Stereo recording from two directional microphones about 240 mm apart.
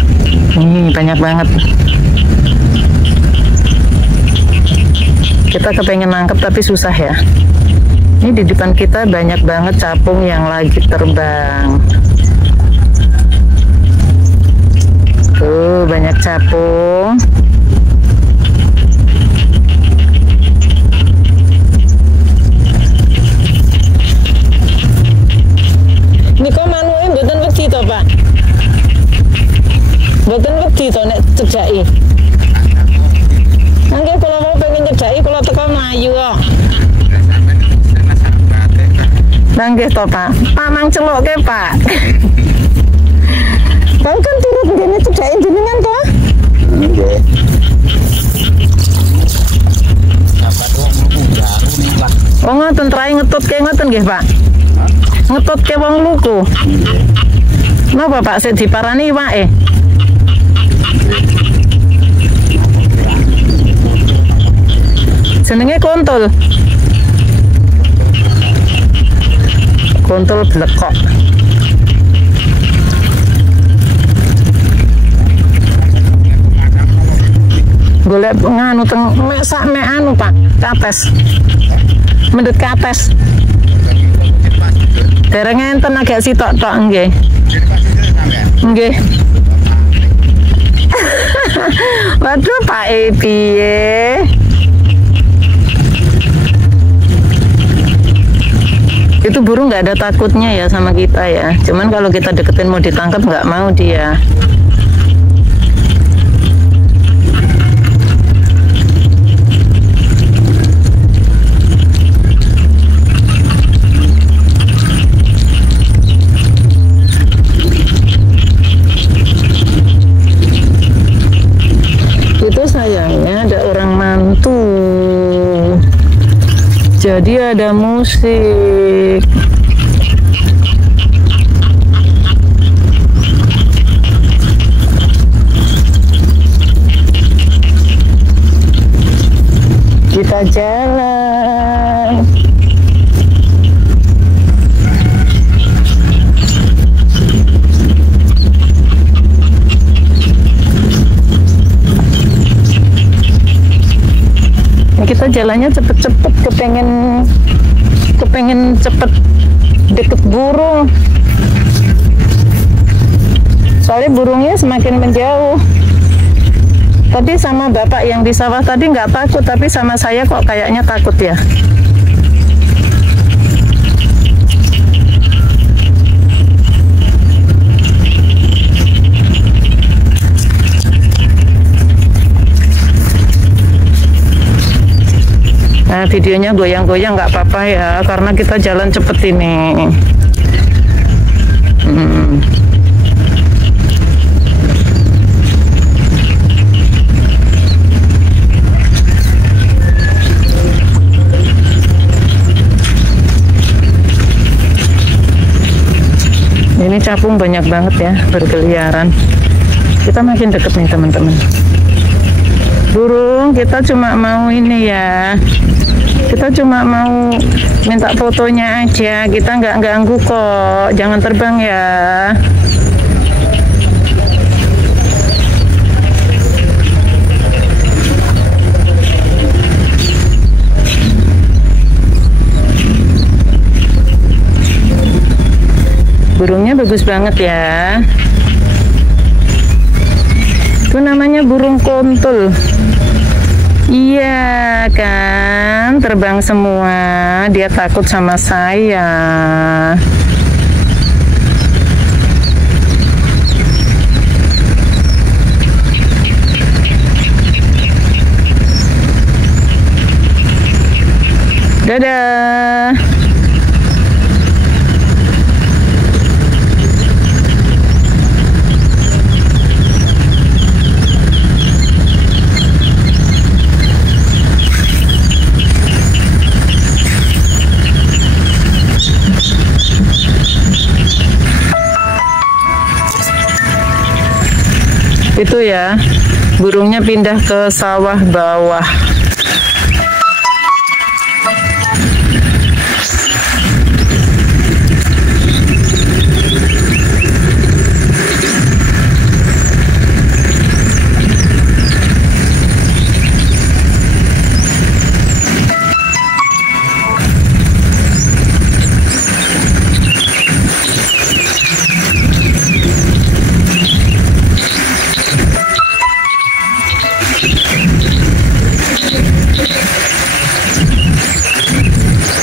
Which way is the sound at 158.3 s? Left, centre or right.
Centre.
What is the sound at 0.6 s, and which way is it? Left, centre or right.
Speech, centre.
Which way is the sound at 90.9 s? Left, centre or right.
Centre.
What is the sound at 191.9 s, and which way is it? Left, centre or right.
Speech, centre.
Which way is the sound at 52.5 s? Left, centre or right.
Centre.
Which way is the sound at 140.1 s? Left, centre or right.
Centre.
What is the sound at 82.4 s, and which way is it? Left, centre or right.
Speech, centre.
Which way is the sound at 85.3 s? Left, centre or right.
Centre.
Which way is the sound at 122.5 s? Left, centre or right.
Centre.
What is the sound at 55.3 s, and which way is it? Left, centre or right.
Speech, centre.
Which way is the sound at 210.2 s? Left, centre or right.
Centre.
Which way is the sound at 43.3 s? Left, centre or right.
Centre.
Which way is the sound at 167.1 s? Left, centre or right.
Centre.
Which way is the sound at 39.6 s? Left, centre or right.
Centre.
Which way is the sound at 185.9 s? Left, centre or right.
Centre.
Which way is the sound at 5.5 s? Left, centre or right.
Centre.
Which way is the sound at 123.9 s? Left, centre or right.
Centre.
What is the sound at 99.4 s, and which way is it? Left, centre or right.
Speech, centre.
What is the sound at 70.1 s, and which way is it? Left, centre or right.
Speech, centre.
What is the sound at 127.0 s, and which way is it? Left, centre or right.
Speech, centre.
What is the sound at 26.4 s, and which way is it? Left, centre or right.
Music, centre.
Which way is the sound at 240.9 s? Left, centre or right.
Centre.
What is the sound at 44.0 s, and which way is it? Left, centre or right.
Speech, centre.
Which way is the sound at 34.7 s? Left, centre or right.
Centre.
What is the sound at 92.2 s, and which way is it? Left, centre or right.
Speech, centre.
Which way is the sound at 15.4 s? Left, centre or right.
Centre.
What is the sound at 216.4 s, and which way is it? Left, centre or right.
Speech, centre.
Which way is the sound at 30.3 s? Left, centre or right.
Left.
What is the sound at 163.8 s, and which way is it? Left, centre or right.
Speech, centre.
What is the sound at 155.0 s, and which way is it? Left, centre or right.
Speech, centre.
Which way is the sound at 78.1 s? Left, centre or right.
Centre.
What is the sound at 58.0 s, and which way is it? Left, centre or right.
Speech, centre.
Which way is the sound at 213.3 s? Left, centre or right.
Centre.